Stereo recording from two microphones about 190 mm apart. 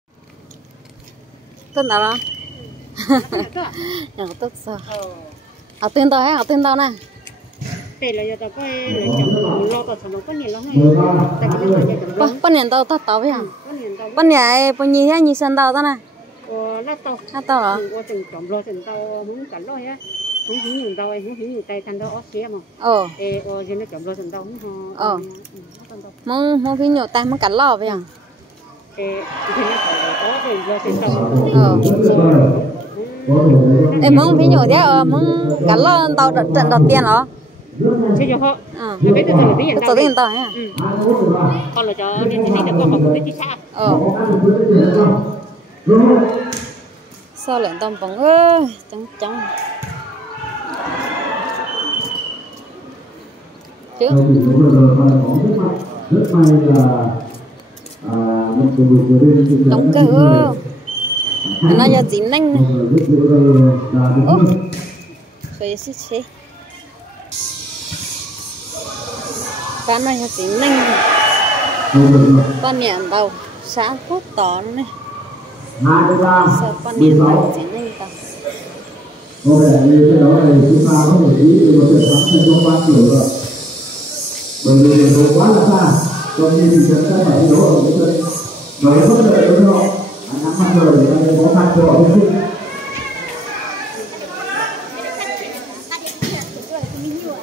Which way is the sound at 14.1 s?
15° right (ahead or behind).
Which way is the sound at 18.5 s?
50° left (ahead or behind).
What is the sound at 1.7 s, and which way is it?
Speech, 15° right (ahead or behind).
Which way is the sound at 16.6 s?
45° left (ahead or behind).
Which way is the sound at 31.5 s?
30° right (ahead or behind).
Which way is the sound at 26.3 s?
25° right (ahead or behind).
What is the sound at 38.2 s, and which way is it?
Speech, 45° left (ahead or behind).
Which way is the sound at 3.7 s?
25° right (ahead or behind).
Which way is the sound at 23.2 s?
55° left (ahead or behind).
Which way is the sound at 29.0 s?
60° left (ahead or behind).